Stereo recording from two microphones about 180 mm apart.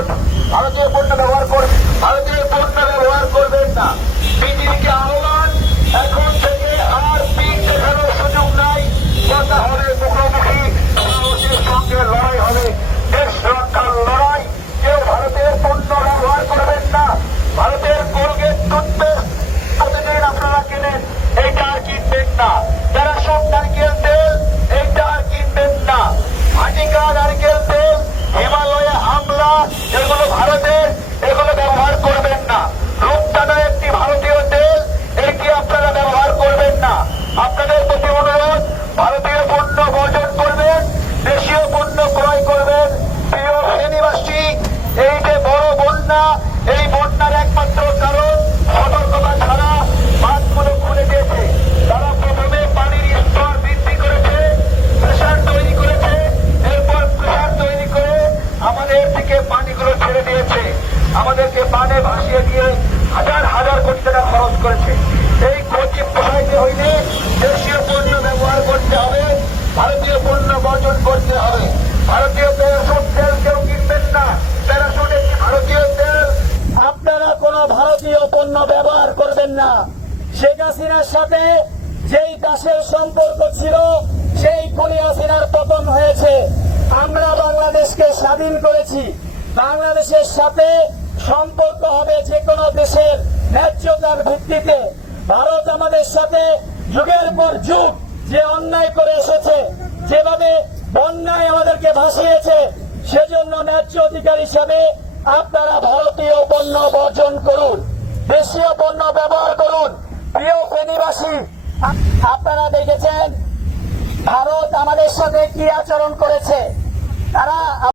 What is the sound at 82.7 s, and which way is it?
Speech, 35° right (ahead or behind).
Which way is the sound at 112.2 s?
30° right (ahead or behind).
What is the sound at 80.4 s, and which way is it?
Speech, 40° right (ahead or behind).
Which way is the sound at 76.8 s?
40° right (ahead or behind).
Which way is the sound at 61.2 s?
10° right (ahead or behind).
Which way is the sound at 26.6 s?
Centre (ahead or behind).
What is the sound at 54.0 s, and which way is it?
Vehicle, centre (ahead or behind).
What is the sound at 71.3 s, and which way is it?
Vehicle, 30° right (ahead or behind).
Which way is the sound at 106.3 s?
40° right (ahead or behind).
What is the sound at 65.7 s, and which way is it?
Music, 5° right (ahead or behind).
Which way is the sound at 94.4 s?
40° right (ahead or behind).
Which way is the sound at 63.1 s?
5° right (ahead or behind).